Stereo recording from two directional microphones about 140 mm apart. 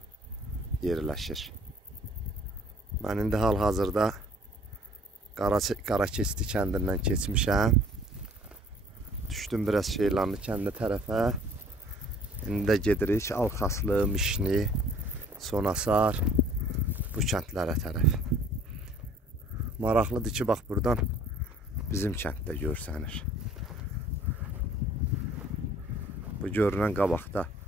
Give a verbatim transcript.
yerləşir. Mən indi hal-hazırda Qarakeçdi kəndindən keçmişəm. Düşdüm biraz Şeylanlı kəndi tərəfə. İndi də gedirik Alxaslı, Mişni, Sonasar, bu kəndlərə tərəf. Maraqlıdır ki, bax buradan bizim kənddə görsənir. Bu görünən qabaqda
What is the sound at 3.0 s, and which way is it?
Speech, centre (ahead or behind).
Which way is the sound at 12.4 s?
Centre (ahead or behind).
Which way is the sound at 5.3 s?
Centre (ahead or behind).